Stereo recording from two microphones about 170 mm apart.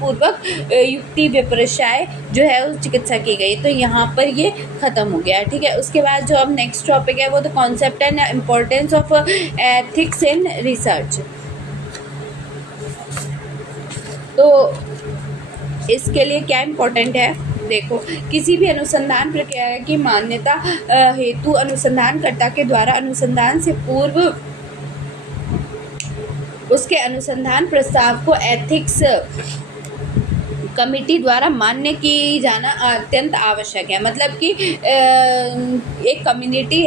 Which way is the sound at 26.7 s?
45° right (ahead or behind).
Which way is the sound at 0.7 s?
40° right (ahead or behind).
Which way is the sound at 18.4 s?
45° right (ahead or behind).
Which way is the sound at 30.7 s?
35° right (ahead or behind).